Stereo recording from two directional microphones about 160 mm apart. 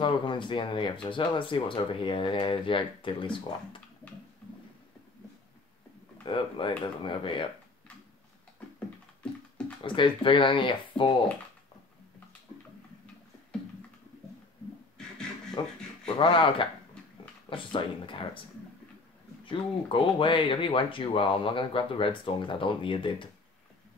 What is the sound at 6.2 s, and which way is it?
Speech, 30° left (ahead or behind).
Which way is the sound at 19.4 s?
35° left (ahead or behind).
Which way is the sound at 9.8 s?
30° left (ahead or behind).